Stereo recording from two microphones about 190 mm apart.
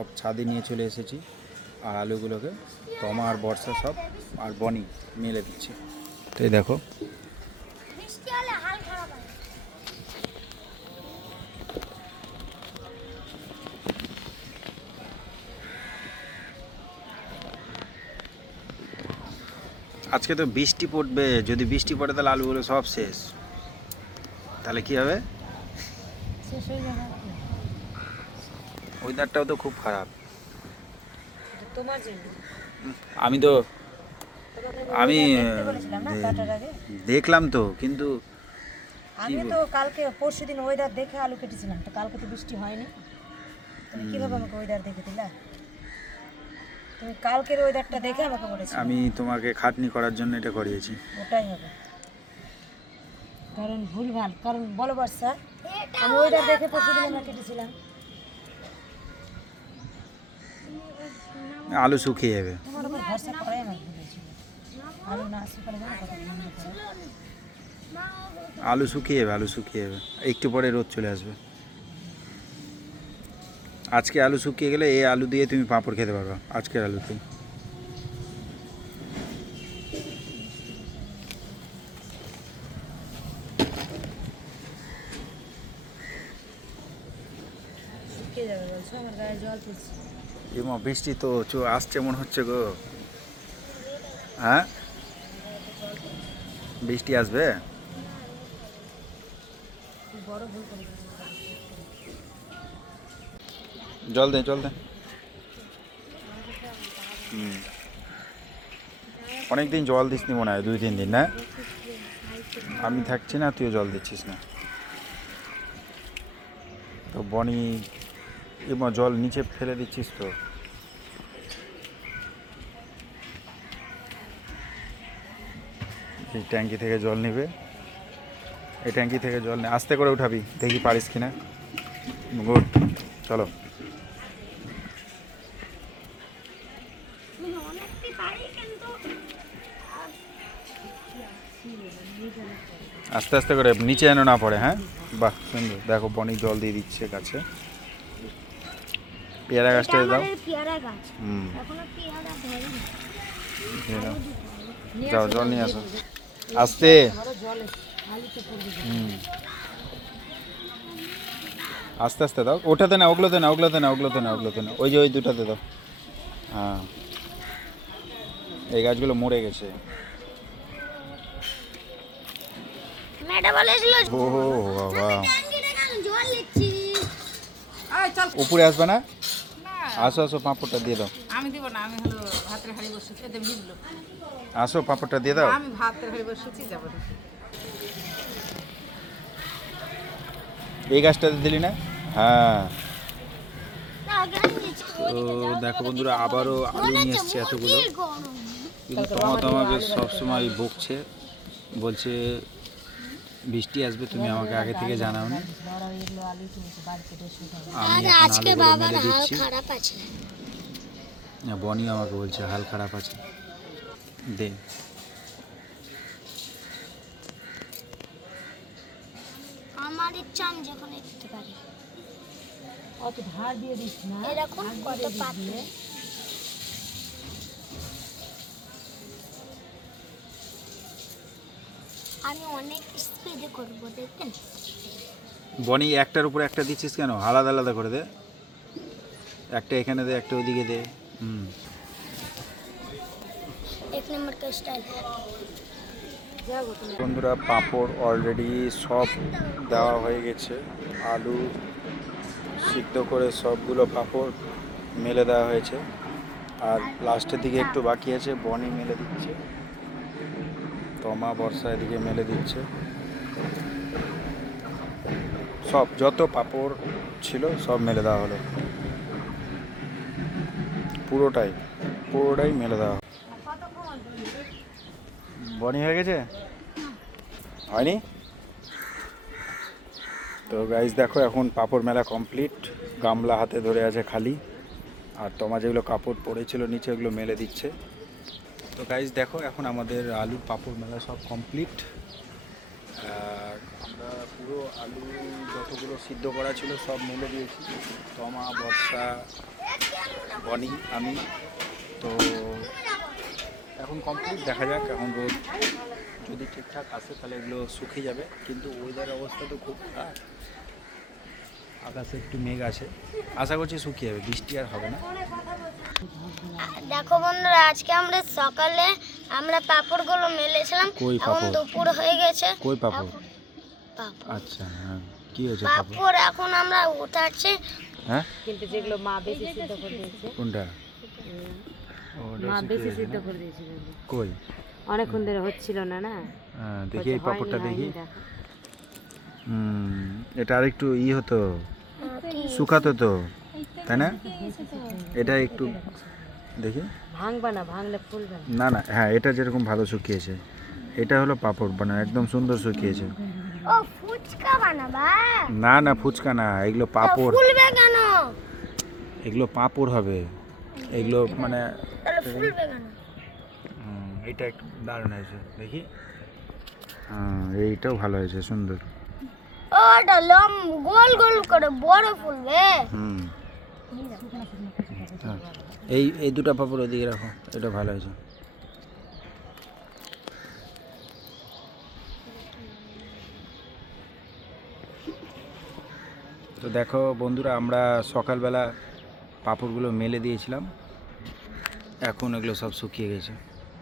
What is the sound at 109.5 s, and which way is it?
Speech, 15° right (ahead or behind).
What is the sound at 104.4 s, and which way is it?
Speech, 15° right (ahead or behind).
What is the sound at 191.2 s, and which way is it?
Speech, 15° right (ahead or behind).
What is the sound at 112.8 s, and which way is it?
Speech, 15° right (ahead or behind).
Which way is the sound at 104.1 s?
25° right (ahead or behind).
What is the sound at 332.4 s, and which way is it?
Speech, 75° right (ahead or behind).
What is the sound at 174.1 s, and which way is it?
Speech, centre (ahead or behind).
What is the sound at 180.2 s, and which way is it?
Speech, 5° right (ahead or behind).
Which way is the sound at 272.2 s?
10° left (ahead or behind).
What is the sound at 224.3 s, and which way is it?
Speech, 20° right (ahead or behind).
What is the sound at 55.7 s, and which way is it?
A child's voice, 20° left (ahead or behind).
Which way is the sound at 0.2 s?
20° right (ahead or behind).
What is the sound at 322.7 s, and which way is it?
Speech, 25° right (ahead or behind).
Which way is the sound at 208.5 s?
50° right (ahead or behind).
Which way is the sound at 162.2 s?
10° right (ahead or behind).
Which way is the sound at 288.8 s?
Centre (ahead or behind).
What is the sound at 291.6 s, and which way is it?
Speech, 10° left (ahead or behind).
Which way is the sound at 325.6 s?
10° right (ahead or behind).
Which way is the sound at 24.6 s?
10° right (ahead or behind).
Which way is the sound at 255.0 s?
Centre (ahead or behind).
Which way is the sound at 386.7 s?
10° right (ahead or behind).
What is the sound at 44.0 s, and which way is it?
Speech, 10° right (ahead or behind).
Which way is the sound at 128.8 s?
10° right (ahead or behind).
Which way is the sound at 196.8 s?
25° right (ahead or behind).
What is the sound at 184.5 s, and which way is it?
Speech, 5° right (ahead or behind).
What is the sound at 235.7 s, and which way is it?
Speech, 15° right (ahead or behind).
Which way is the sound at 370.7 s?
30° right (ahead or behind).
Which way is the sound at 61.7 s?
10° right (ahead or behind).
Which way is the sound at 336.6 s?
5° right (ahead or behind).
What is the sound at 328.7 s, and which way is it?
Speech, 10° left (ahead or behind).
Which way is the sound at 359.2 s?
30° right (ahead or behind).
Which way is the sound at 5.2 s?
25° right (ahead or behind).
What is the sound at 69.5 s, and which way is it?
Speech, 10° right (ahead or behind).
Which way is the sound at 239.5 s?
10° right (ahead or behind).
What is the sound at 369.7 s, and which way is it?
A woman's voice, 25° right (ahead or behind).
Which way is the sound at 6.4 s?
50° right (ahead or behind).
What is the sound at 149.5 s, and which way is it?
Speech, 20° right (ahead or behind).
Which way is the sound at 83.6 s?
50° right (ahead or behind).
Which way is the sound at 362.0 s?
85° right.